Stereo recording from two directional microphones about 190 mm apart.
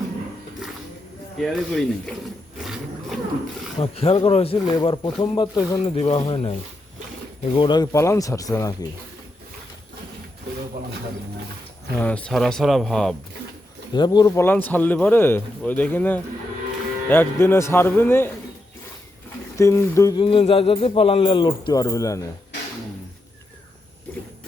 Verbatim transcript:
কেয়ারে করি নাই খেয়াল করা হয়েছিল এবার প্রথমবার তো এখানে দেওয়া হয় নাই ওটা কি পালান ছাড়ছে নাকি হ্যাঁ সারা সারা ভাব এসব গরু পালান ছাড়লে পারে ওই দেখি না একদিনে ছাড়বে না তিন দুই তিন দিন যা যাতে পালান লড়তে পারবে না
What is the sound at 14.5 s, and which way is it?
Speech, 10° left (ahead or behind).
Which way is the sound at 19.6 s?
15° left (ahead or behind).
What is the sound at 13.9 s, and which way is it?
Speech, 25° left (ahead or behind).